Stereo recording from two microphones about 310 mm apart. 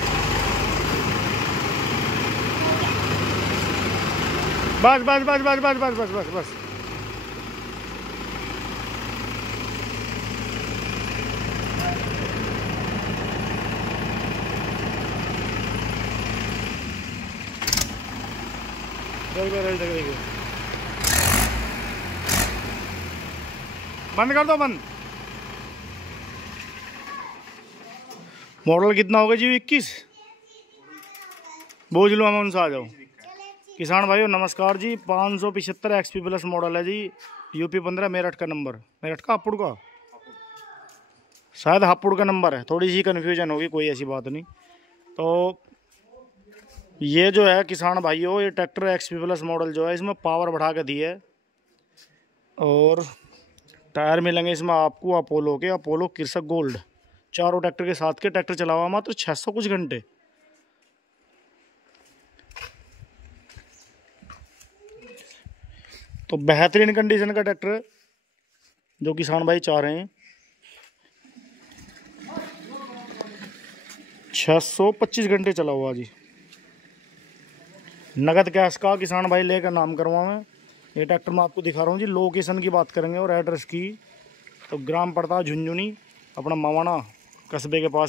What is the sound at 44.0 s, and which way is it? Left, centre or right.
Speech, centre.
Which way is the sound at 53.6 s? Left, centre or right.
Centre.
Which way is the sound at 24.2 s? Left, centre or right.
Centre.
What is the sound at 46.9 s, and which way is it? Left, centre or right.
Speech, centre.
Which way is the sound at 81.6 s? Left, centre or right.
Centre.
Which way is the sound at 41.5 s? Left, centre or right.
Centre.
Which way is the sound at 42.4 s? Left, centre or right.
Centre.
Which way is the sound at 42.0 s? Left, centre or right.
Centre.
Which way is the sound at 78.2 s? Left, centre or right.
Centre.